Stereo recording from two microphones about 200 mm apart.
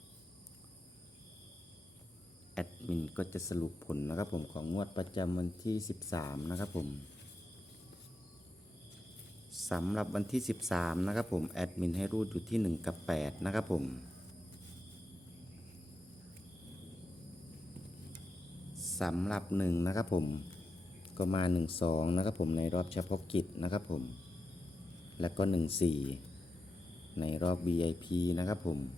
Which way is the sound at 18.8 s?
Centre (ahead or behind).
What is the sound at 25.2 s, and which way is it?
Speech, 25° left (ahead or behind).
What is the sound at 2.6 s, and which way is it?
Speech, 5° left (ahead or behind).